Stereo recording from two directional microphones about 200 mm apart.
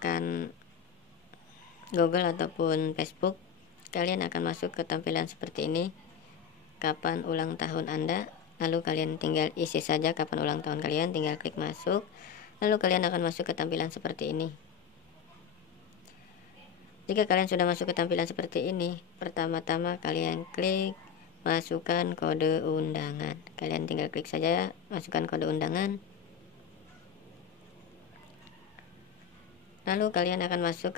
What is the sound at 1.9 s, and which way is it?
A woman's voice, 45° left (ahead or behind).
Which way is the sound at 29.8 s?
45° left (ahead or behind).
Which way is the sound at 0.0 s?
45° left (ahead or behind).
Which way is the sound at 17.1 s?
45° left (ahead or behind).